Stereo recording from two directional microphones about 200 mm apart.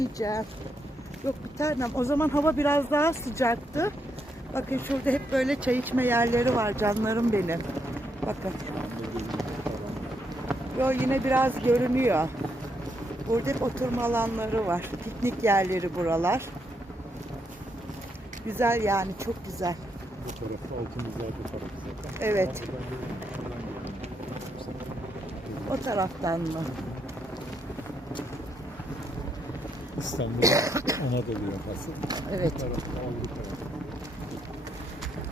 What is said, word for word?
Yiyeceğim. Yok bir tanem. O zaman hava biraz daha sıcaktı. Bakın şurada hep böyle çay içme yerleri var canlarım benim. Bakın. Yo yine biraz görünüyor. Burada hep oturma alanları var. Piknik yerleri buralar. Güzel yani çok güzel. Bu tarafta altımızda tarafı zaten. Evet. O taraftan mı? İstanbul Anadolu yakası. Evet.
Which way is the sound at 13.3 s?
15° right (ahead or behind).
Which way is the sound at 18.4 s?
10° right (ahead or behind).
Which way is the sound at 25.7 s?
15° right (ahead or behind).